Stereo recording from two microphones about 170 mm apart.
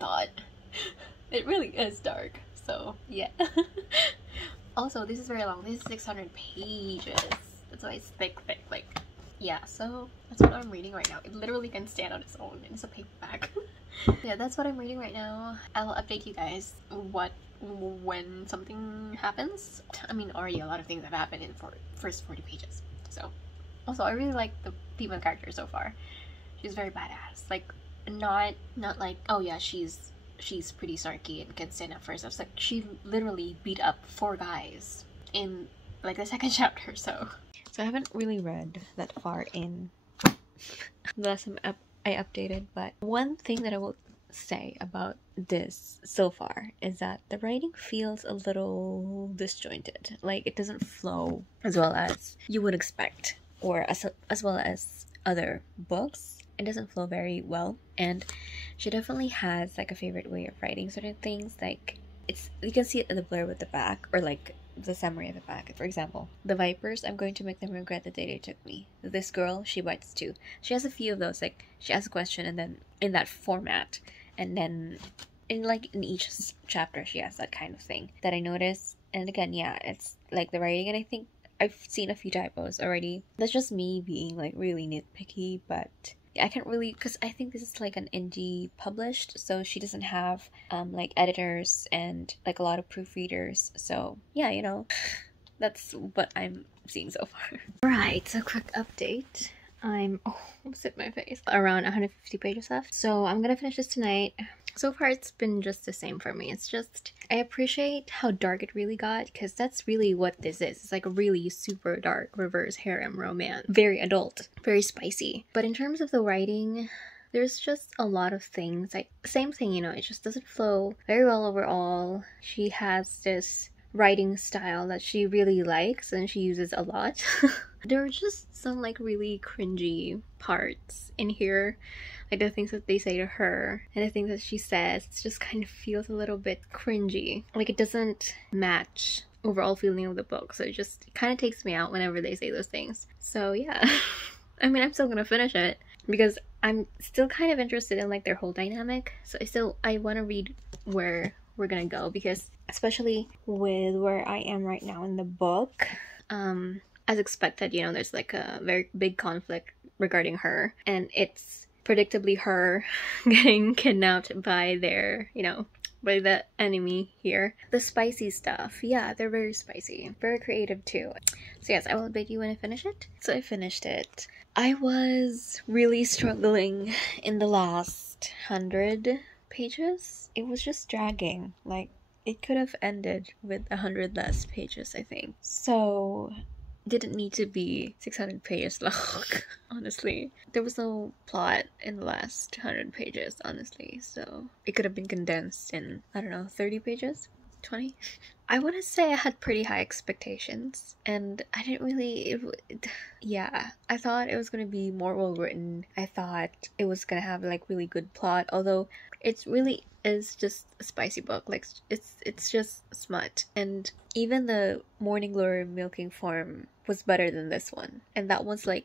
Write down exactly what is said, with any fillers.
thought. It really is dark, so yeah. Also, this is very long. This is six hundred pages. That's why it's thick, thick, like, yeah, so that's what I'm reading right now. It literally can stand on its own. It's a paperback. Yeah, that's what I'm reading right now. I'll update you guys what when something happens. I mean, already a lot of things have happened in the for, first forty pages. So, also, I really like the female character so far. She's very badass. Like, not not like, oh yeah, she's she's pretty snarky and can stand up for herself. It's like she literally beat up four guys in like the second chapter. So, so I haven't really read that far in the last time up I updated. But one thing that I will say about this so far is that the writing feels a little disjointed. Like, it doesn't flow as well as you would expect, or as, as well as other books. It doesn't flow very well, and she definitely has like a favorite way of writing certain things. Like, it's, you can see it in the blurb at the back, or like the summary at the back. For example, the Vipers, I'm going to make them regret the day they took me. This girl, she bites too. She has a few of those, like she asks a question and then in that format, and then in like in each chapter she has that kind of thing that I noticed. And again, yeah, it's like the writing, and I think I've seen a few typos already. That's just me being like really nitpicky, but I can't really, because I think this is like an indie published, so she doesn't have um like editors and like a lot of proofreaders. So yeah, you know, that's what I'm seeing so far. Right, so quick update. I'm oh zip my face around one hundred fifty pages left, so I'm gonna finish this tonight. So far it's been just the same for me. It's just, I appreciate how dark it really got, because that's really what this is. It's like a really super dark reverse harem romance. Very adult, very spicy. But in terms of the writing, there's just a lot of things, like same thing, you know, it just doesn't flow very well overall. She has this writing style that she really likes and she uses a lot. There are just some like really cringy parts in here, like the things that they say to her and the things that she says. It just kind of feels a little bit cringy, like it doesn't match overall feeling of the book, so it just it kind of takes me out whenever they say those things. So yeah. I mean, I'm still gonna finish it because I'm still kind of interested in like their whole dynamic, so I still I want to read where we're gonna go, because especially with where I am right now in the book, um as expected, you know, there's like a very big conflict regarding her, and it's predictably her getting kidnapped by their, you know, by the enemy here. The spicy stuff, yeah, they're very spicy, very creative too. So yes, I will update you when I finish it. So I finished it. I was really struggling in the last hundred pages. It was just dragging. Like, it could have ended with a hundred less pages, I think. So didn't need to be six hundred pages long, honestly. There was no plot in the last one hundred pages, honestly, so it could have been condensed in, I don't know, thirty pages? twenty? I want to say I had pretty high expectations, and I didn't really, it, it, yeah, I thought it was going to be more well written. I thought it was going to have like really good plot, although it's really is just a spicy book. Like, it's it's just smut, and even the Morning Glory Milking Farm was better than this one, and that one's like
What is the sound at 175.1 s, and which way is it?
Speech, 5° right (ahead or behind).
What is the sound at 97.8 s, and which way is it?
Speech, 5° right (ahead or behind).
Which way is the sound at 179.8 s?
5° left (ahead or behind).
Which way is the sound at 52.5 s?
5° right (ahead or behind).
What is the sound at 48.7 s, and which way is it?
A woman's voice, 5° right (ahead or behind).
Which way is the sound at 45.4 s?
15° left (ahead or behind).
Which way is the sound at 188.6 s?
5° left (ahead or behind).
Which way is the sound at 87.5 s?
5° left (ahead or behind).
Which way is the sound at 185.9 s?
10° right (ahead or behind).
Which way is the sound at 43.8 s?
5° left (ahead or behind).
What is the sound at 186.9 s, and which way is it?
Speech, 10° left (ahead or behind).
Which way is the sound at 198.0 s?
5° left (ahead or behind).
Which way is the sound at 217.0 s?
60° right (ahead or behind).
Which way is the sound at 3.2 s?
5° left (ahead or behind).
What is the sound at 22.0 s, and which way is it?
A woman's voice, 5° left (ahead or behind).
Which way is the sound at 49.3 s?
10° left (ahead or behind).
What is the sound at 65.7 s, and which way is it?
A woman's voice, 5° left (ahead or behind).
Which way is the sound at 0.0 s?
10° left (ahead or behind).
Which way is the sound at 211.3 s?
5° left (ahead or behind).